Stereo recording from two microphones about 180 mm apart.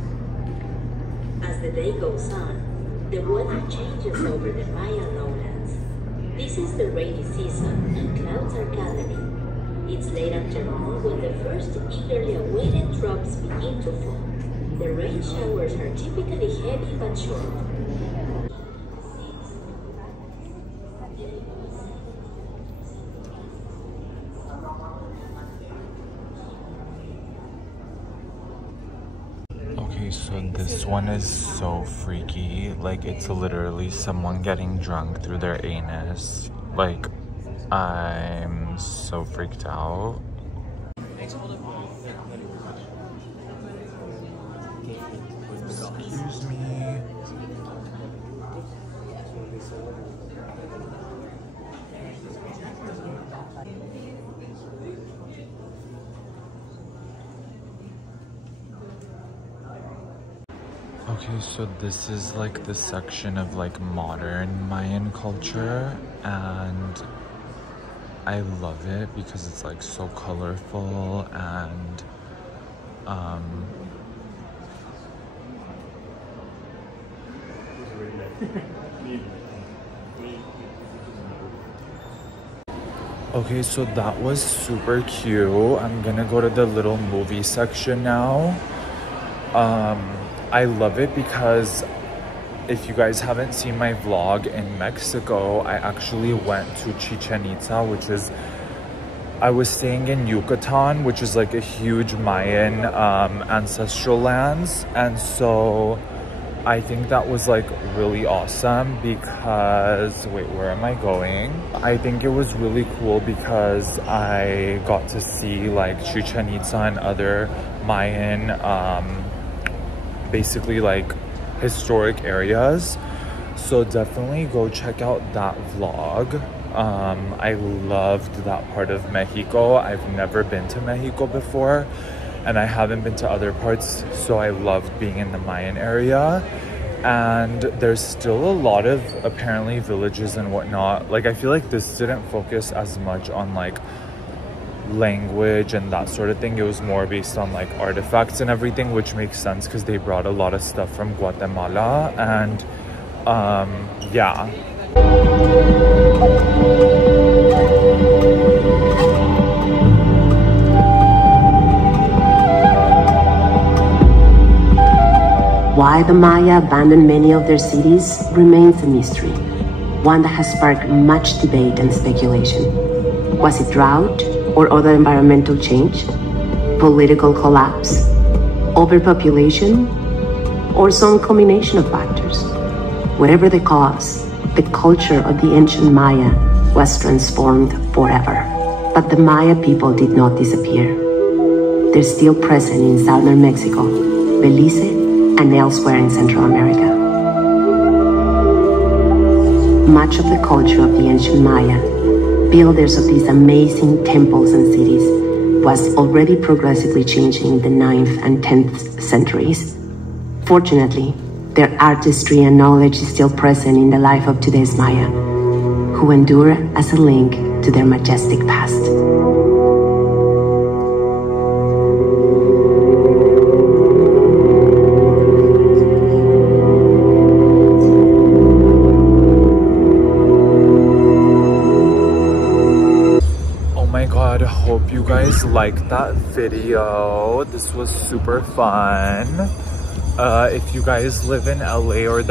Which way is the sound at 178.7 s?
10° right (ahead or behind).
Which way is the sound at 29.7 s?
5° right (ahead or behind).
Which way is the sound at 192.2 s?
10° right (ahead or behind).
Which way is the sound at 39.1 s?
5° right (ahead or behind).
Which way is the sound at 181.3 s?
10° right (ahead or behind).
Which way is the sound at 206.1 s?
15° right (ahead or behind).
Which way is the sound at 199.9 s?
10° right (ahead or behind).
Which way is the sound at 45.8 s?
5° right (ahead or behind).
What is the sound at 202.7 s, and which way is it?
A woman's voice, 15° right (ahead or behind).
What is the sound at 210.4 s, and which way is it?
A woman's voice, 10° right (ahead or behind).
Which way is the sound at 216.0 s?
15° right (ahead or behind).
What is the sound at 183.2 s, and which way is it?
Speech, 15° right (ahead or behind).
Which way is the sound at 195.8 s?
10° right (ahead or behind).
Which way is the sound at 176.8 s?
10° right (ahead or behind).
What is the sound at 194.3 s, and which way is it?
Music, 15° right (ahead or behind).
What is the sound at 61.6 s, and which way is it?
Speech, centre (ahead or behind).